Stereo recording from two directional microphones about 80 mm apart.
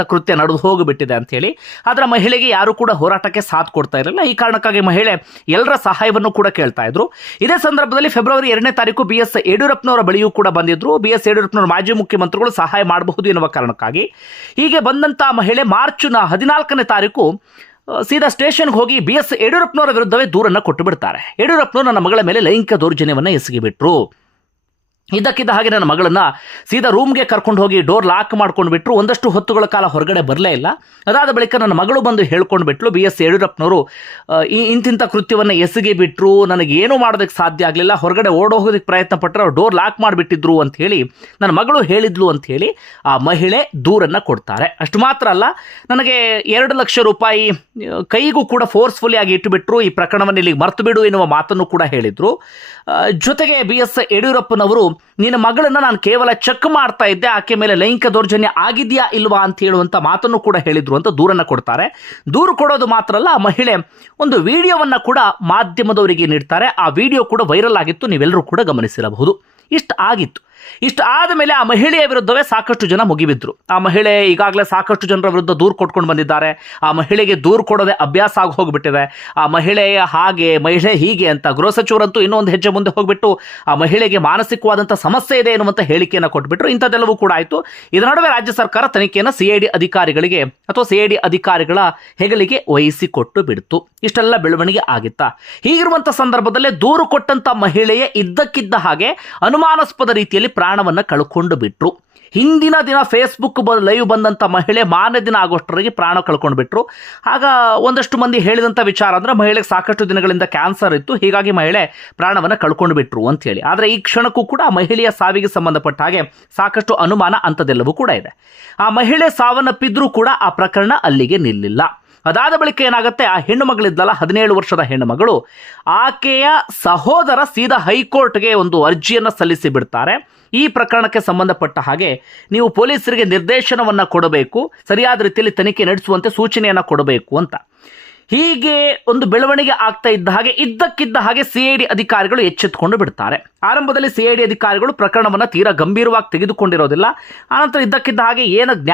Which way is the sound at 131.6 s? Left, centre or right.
Left.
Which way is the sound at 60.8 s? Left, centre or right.
Left.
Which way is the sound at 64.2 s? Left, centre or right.
Left.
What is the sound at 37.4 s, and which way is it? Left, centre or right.
Speech, left.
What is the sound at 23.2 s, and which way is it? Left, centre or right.
Speech, left.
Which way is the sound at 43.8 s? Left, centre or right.
Left.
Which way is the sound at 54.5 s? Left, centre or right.
Left.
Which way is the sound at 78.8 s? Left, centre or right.
Left.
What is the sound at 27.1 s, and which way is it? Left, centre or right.
Speech, left.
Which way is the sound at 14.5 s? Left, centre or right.
Left.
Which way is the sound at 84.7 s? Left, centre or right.
Left.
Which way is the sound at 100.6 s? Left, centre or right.
Centre.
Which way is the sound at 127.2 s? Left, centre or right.
Left.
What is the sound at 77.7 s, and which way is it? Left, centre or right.
Speech, centre.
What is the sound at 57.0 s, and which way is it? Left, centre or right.
Speech, centre.